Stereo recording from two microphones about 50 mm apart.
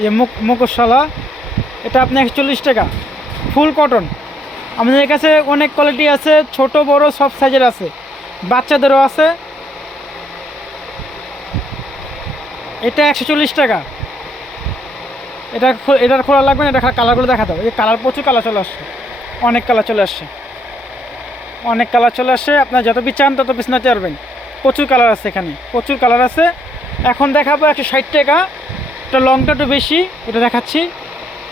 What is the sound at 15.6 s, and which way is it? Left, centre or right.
Speech, centre.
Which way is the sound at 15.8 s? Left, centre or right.
Centre.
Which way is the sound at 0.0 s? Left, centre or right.
Centre.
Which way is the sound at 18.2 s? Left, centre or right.
Left.